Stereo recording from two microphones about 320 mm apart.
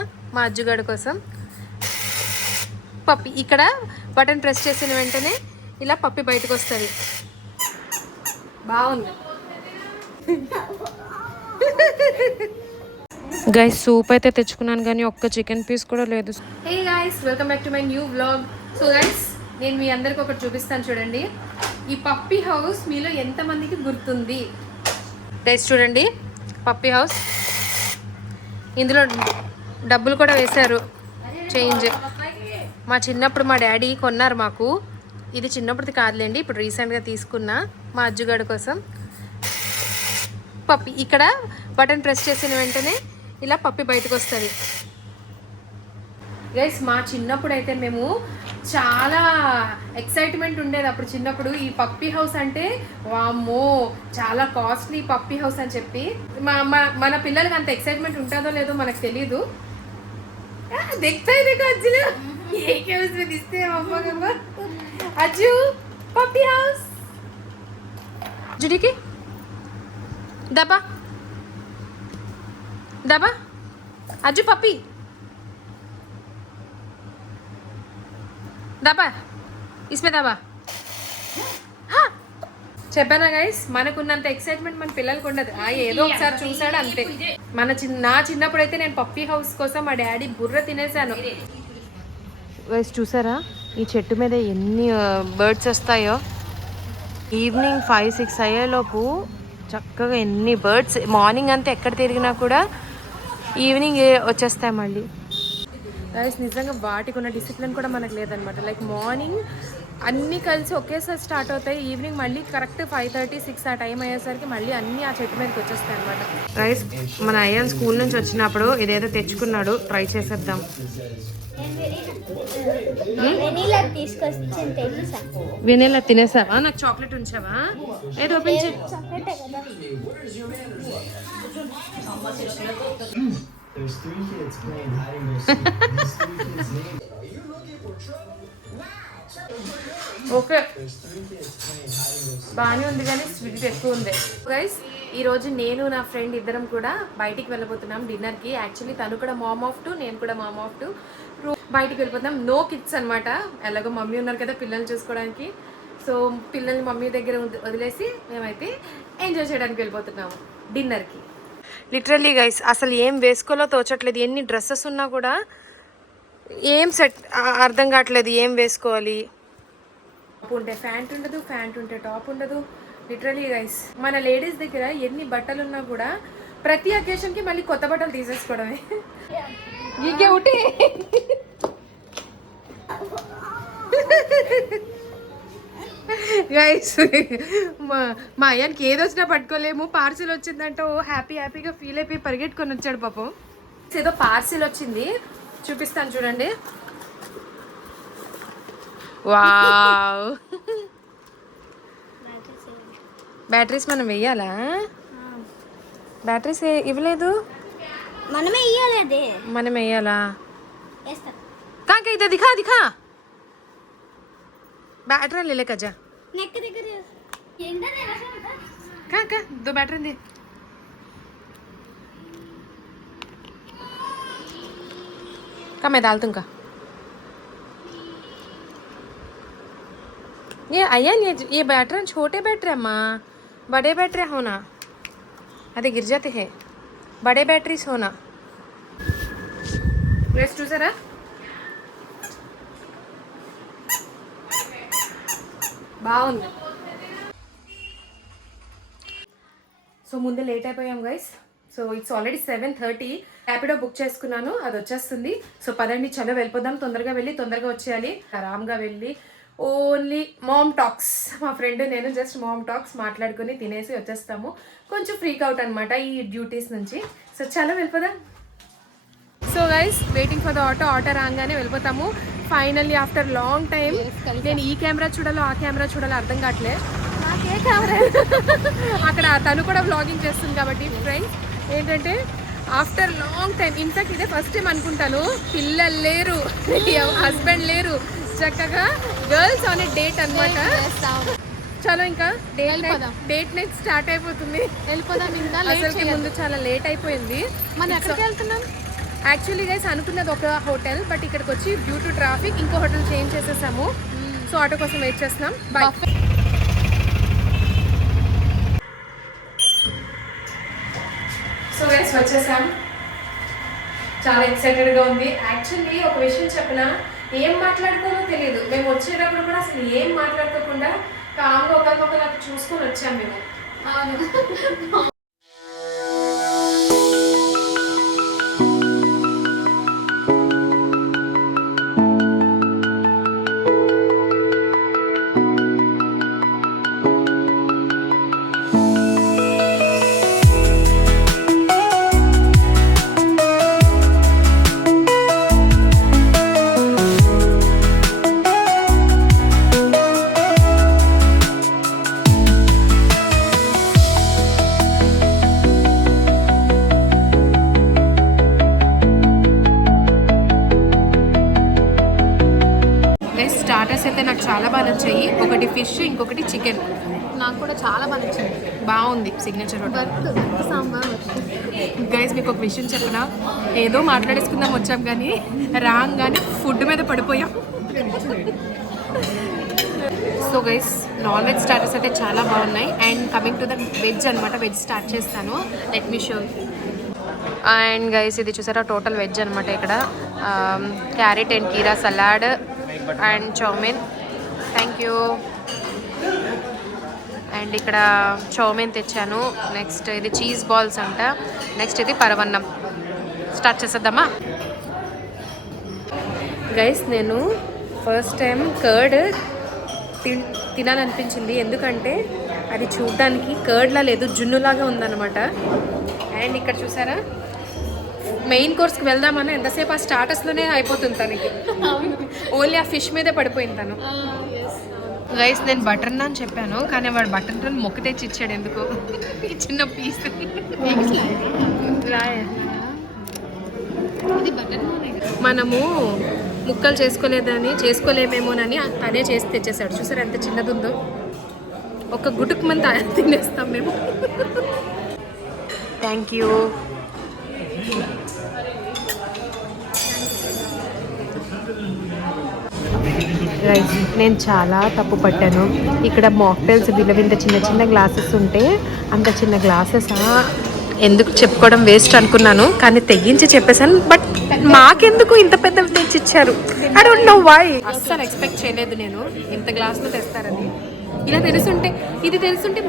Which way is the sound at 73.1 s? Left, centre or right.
Centre.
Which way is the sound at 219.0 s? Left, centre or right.
Centre.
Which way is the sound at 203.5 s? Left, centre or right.
Centre.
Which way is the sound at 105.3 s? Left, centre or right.
Centre.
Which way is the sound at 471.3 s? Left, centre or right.
Centre.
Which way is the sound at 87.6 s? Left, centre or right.
Centre.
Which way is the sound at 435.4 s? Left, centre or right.
Centre.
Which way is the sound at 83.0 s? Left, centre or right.
Centre.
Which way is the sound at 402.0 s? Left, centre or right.
Centre.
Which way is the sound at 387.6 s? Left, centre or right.
Centre.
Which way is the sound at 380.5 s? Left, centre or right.
Centre.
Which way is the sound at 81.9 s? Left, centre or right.
Centre.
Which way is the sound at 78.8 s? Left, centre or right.
Centre.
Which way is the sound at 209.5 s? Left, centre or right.
Centre.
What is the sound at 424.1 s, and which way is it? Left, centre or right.
A woman's voice, centre.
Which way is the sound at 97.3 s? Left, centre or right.
Centre.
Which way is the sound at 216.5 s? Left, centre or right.
Left.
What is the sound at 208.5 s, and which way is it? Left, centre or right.
A child's voice, left.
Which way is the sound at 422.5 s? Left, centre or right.
Centre.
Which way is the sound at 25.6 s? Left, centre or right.
Centre.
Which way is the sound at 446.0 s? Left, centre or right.
Centre.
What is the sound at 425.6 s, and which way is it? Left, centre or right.
A woman's voice, centre.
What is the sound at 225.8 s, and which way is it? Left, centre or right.
A woman's voice, centre.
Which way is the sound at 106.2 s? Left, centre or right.
Centre.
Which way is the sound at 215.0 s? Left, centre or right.
Centre.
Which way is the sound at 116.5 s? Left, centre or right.
Centre.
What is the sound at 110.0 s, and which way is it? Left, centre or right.
A woman's voice, centre.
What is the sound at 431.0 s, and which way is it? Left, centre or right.
A woman's voice, left.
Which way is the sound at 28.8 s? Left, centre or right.
Centre.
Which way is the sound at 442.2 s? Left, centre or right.
Centre.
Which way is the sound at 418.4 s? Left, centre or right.
Centre.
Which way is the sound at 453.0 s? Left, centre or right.
Centre.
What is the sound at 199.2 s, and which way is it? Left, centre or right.
Speech, centre.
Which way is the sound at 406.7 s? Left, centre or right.
Centre.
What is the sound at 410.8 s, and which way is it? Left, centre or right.
A woman's voice, centre.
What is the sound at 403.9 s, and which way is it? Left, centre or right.
A woman's voice, centre.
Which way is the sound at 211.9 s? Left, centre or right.
Centre.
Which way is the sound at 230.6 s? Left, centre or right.
Centre.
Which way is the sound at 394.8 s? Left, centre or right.
Centre.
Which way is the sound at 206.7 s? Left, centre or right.
Centre.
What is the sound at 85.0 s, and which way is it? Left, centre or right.
A woman's voice, centre.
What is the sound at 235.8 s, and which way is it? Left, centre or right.
A woman's voice, centre.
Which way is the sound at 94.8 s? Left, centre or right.
Centre.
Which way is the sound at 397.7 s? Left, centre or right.
Centre.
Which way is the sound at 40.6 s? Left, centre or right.
Centre.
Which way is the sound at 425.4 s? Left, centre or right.
Centre.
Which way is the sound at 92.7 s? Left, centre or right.
Centre.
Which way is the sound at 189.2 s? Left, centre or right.
Centre.